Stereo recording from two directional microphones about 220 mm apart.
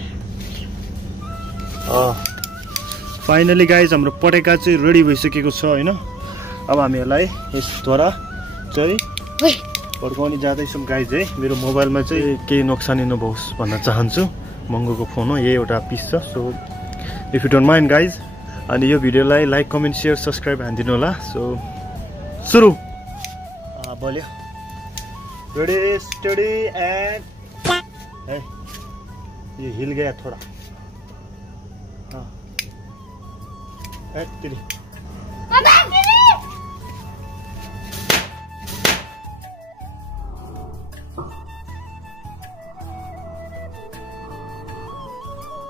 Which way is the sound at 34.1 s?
25° right (ahead or behind).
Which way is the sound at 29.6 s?
15° right (ahead or behind).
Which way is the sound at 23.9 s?
20° right (ahead or behind).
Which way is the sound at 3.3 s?
45° right (ahead or behind).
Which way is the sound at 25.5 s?
15° right (ahead or behind).